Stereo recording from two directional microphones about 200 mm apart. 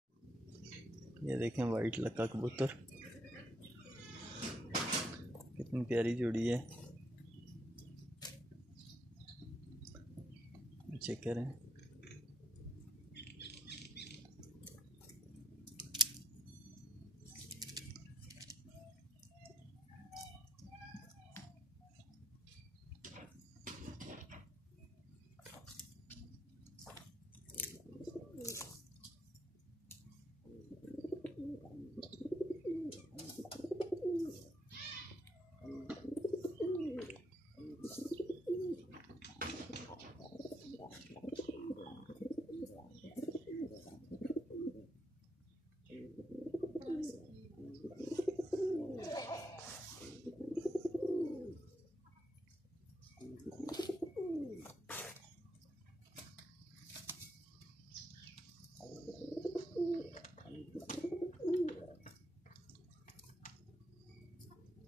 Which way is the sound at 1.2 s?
10° right (ahead or behind).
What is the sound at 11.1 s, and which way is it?
Speech, 10° right (ahead or behind).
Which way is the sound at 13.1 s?
55° left (ahead or behind).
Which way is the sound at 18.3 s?
15° right (ahead or behind).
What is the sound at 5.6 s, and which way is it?
Speech, 10° right (ahead or behind).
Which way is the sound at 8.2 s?
20° left (ahead or behind).